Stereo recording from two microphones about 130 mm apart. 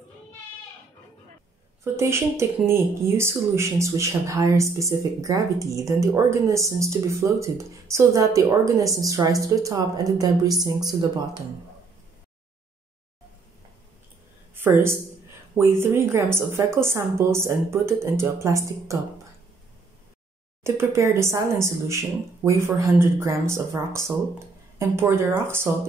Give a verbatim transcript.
Flotation technique use solutions which have higher specific gravity than the organisms to be floated so that the organisms rise to the top and the debris sinks to the bottom. First, weigh three grams of fecal samples and put it into a plastic cup. To prepare the saline solution, weigh four hundred grams of rock salt and pour the rock salt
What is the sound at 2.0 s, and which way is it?
Speech, 20° right (ahead or behind).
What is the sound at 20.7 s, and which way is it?
Speech, 20° right (ahead or behind).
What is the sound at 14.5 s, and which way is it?
Speech, 15° right (ahead or behind).